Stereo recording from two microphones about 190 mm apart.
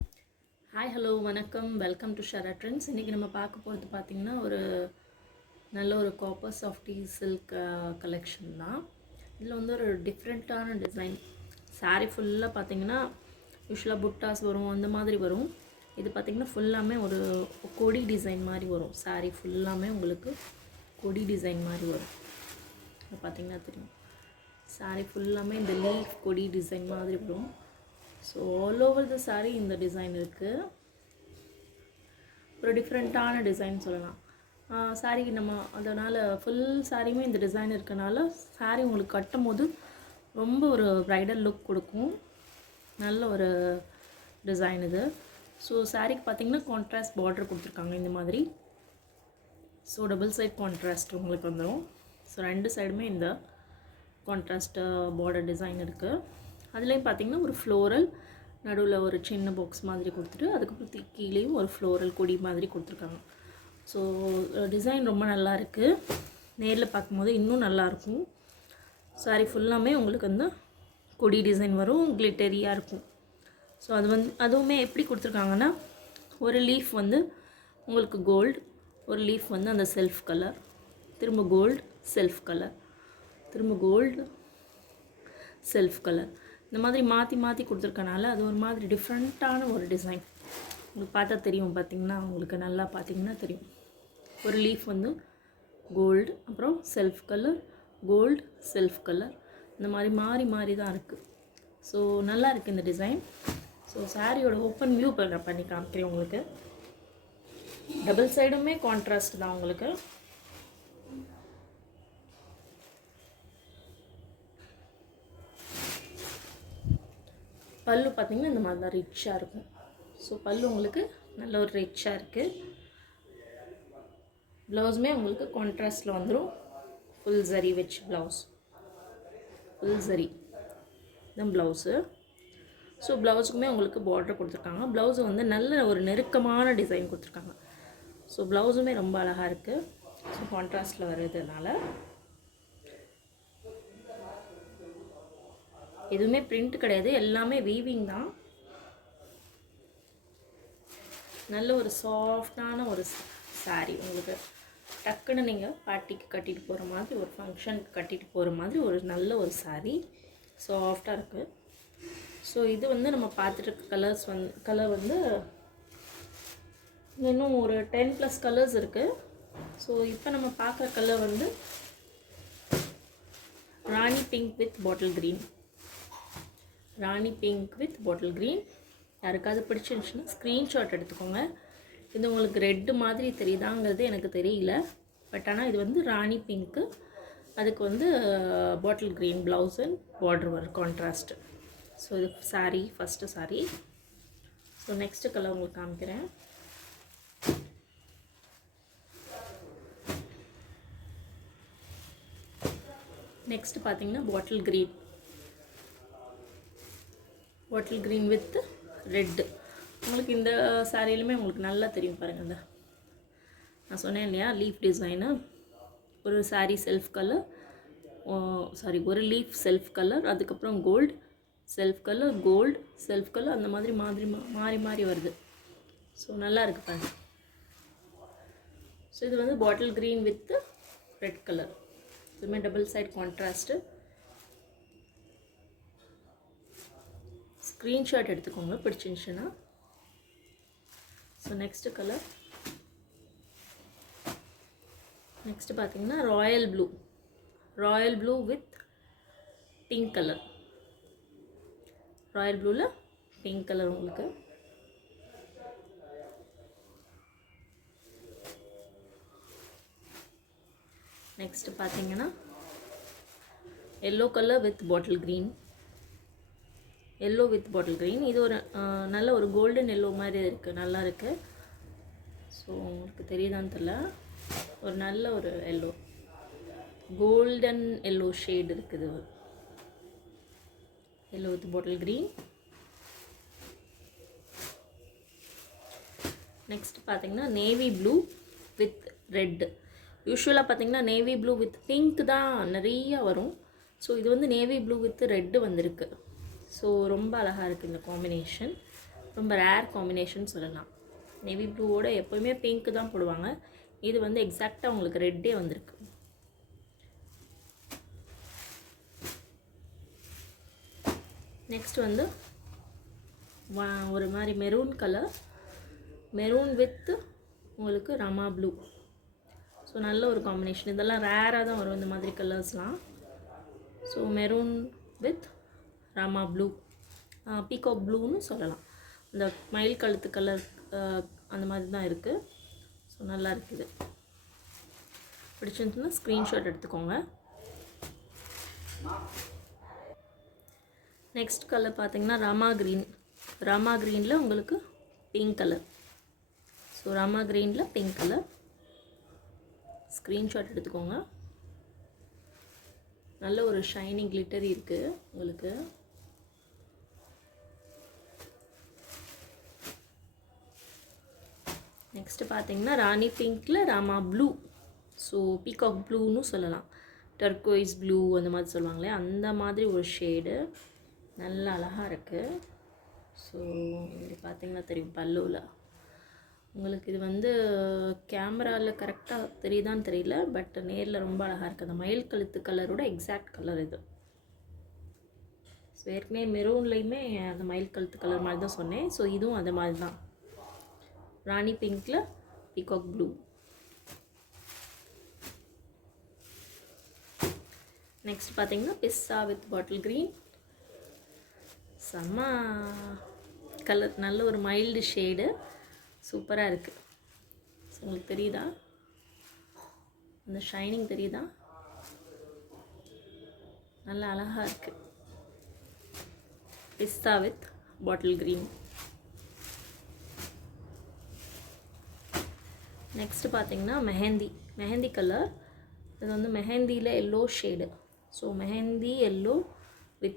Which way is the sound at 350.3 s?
60° left (ahead or behind).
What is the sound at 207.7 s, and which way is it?
A woman's voice, 55° left (ahead or behind).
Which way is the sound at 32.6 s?
55° left (ahead or behind).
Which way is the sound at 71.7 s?
60° left (ahead or behind).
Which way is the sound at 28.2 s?
50° left (ahead or behind).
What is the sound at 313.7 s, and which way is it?
Speech, 60° left (ahead or behind).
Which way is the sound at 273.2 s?
55° left (ahead or behind).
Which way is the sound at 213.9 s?
55° left (ahead or behind).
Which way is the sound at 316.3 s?
60° left (ahead or behind).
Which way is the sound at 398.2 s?
60° left (ahead or behind).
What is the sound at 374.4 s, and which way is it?
Speech, 55° left (ahead or behind).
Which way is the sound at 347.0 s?
60° left (ahead or behind).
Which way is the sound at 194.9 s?
60° left (ahead or behind).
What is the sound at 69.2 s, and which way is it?
Speech, 60° left (ahead or behind).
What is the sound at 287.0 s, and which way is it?
A woman's voice, 60° left (ahead or behind).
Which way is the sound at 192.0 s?
60° left (ahead or behind).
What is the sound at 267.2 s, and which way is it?
Speech, 60° left (ahead or behind).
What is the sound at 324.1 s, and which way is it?
Speech, 55° left (ahead or behind).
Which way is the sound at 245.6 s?
60° left (ahead or behind).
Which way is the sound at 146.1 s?
55° left (ahead or behind).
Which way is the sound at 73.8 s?
65° left (ahead or behind).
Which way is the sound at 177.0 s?
55° left (ahead or behind).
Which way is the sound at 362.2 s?
60° left (ahead or behind).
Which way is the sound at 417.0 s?
60° left (ahead or behind).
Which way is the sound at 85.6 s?
60° left (ahead or behind).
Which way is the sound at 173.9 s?
55° left (ahead or behind).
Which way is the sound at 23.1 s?
55° left (ahead or behind).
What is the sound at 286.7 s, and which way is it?
Speech, 60° left (ahead or behind).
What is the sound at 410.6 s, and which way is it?
A woman's voice, 55° left (ahead or behind).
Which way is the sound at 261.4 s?
60° left (ahead or behind).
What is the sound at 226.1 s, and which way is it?
A woman's voice, 55° left (ahead or behind).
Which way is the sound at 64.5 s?
60° left (ahead or behind).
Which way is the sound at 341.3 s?
60° left (ahead or behind).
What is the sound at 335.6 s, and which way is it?
Speech, 60° left (ahead or behind).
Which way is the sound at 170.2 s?
60° left (ahead or behind).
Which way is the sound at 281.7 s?
55° left (ahead or behind).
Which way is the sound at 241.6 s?
60° left (ahead or behind).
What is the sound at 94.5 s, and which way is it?
Speech, 55° left (ahead or behind).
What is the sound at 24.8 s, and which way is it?
A woman's voice, 55° left (ahead or behind).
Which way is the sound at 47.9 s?
60° left (ahead or behind).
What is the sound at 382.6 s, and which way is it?
A woman's voice, 60° left (ahead or behind).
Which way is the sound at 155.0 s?
55° left (ahead or behind).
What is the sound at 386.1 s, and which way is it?
A woman's voice, 55° left (ahead or behind).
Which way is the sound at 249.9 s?
60° left (ahead or behind).